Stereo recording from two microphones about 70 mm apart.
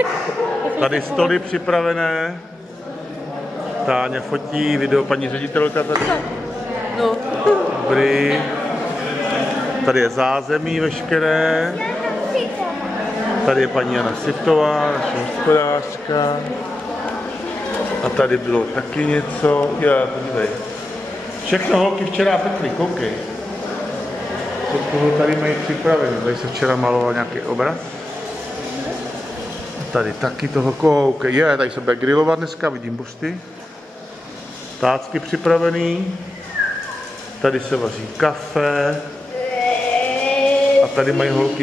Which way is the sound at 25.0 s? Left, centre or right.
Centre.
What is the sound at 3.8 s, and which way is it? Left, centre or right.
Speech, centre.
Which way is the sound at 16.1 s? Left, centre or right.
Left.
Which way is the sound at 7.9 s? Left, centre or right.
Centre.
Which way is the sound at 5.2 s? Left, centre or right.
Left.